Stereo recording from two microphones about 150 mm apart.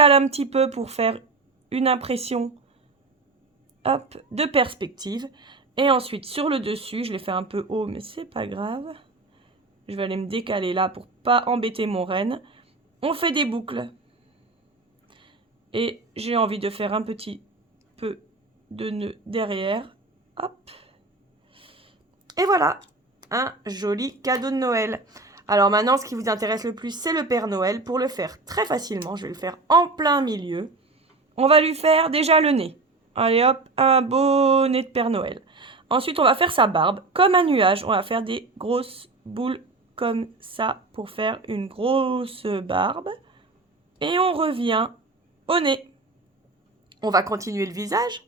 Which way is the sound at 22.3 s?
25° right (ahead or behind).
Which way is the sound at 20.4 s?
40° right (ahead or behind).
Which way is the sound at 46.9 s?
30° right (ahead or behind).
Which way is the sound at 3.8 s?
45° right (ahead or behind).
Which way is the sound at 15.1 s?
35° right (ahead or behind).